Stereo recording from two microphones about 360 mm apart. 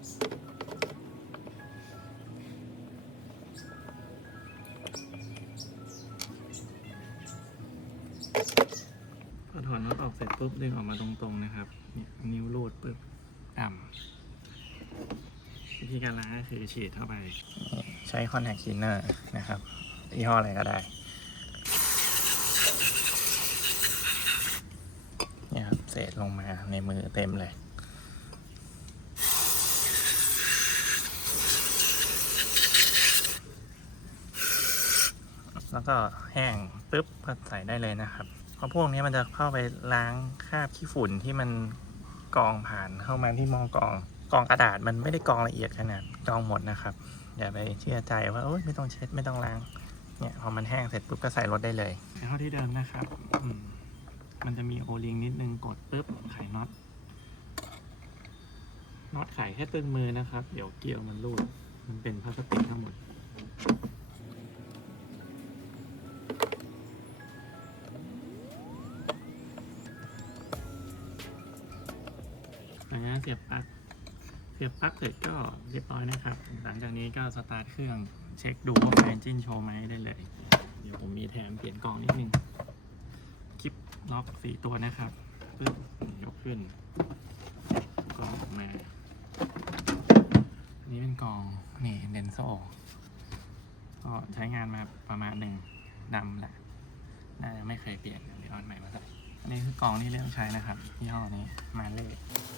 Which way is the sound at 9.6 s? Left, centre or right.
Left.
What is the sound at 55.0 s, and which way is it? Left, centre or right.
Speech, left.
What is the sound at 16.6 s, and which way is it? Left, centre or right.
Speech, left.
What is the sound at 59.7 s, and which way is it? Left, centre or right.
Speech, left.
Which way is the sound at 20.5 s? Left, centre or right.
Left.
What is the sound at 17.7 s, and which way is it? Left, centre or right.
Cricket, centre.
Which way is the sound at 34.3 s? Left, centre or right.
Centre.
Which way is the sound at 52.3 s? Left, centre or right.
Left.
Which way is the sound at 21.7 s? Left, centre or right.
Centre.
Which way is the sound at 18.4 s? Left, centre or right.
Centre.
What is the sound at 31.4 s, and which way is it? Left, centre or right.
Rub, centre.